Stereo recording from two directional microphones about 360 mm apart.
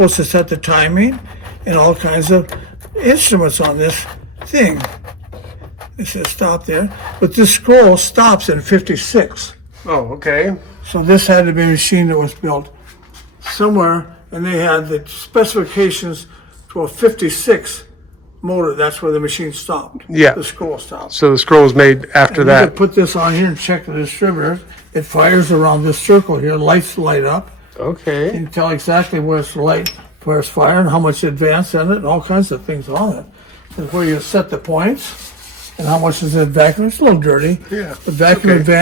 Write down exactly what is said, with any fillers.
supposed to set the timing and all kinds of instruments on this thing. It says stop there, but this scroll stops in fifty-six. Oh, okay. So this had to be a machine that was built somewhere, and they had the specifications to a fifty-six motor. That's where the machine stopped. Yeah. The scroll stopped. So the scroll was made after and that. You can put this on here and check the distributor. It fires around this circle here. Lights light up. Okay. You can tell exactly where it's light, where it's firing, how much advance in it, and all kinds of things on it. And where you set the points and how much is it vacuum. It's a little dirty. Yeah. The vacuum okay. advance.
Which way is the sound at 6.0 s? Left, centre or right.
Centre.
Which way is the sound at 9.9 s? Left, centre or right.
Centre.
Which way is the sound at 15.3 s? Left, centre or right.
Centre.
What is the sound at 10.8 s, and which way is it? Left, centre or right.
Speech, right.